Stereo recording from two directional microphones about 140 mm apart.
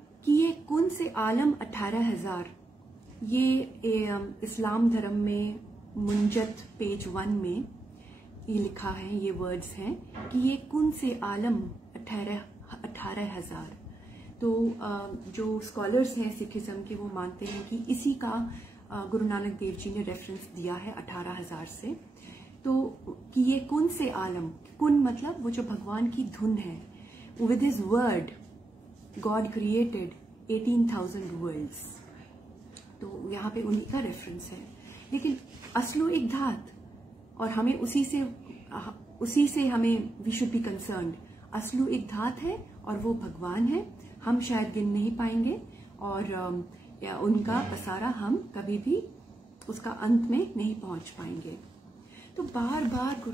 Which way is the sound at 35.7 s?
15° left (ahead or behind).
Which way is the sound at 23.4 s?
15° left (ahead or behind).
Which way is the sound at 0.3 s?
20° left (ahead or behind).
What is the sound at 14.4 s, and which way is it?
A woman's voice, 15° left (ahead or behind).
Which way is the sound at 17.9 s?
15° left (ahead or behind).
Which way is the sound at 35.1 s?
20° left (ahead or behind).